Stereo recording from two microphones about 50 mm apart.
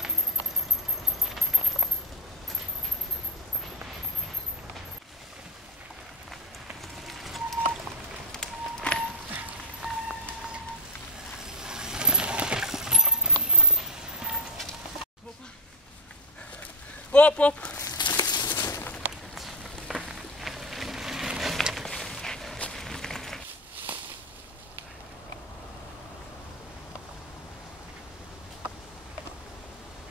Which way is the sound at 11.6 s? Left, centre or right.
Centre.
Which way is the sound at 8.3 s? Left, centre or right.
Centre.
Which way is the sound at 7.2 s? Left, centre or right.
Centre.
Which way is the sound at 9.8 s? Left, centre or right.
Centre.